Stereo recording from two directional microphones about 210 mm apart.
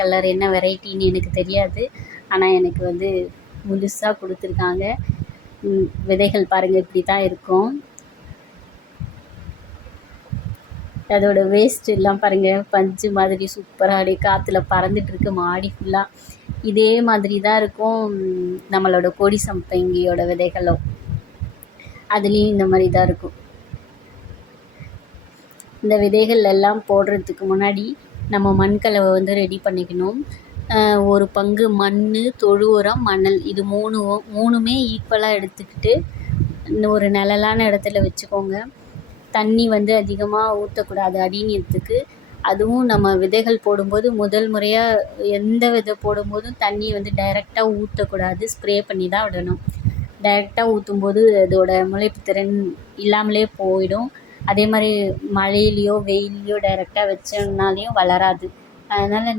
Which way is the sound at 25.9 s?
20° left (ahead or behind).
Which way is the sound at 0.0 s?
20° left (ahead or behind).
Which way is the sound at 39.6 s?
20° left (ahead or behind).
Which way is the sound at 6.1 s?
20° left (ahead or behind).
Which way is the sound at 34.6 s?
30° left (ahead or behind).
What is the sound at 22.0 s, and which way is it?
Speech, 20° left (ahead or behind).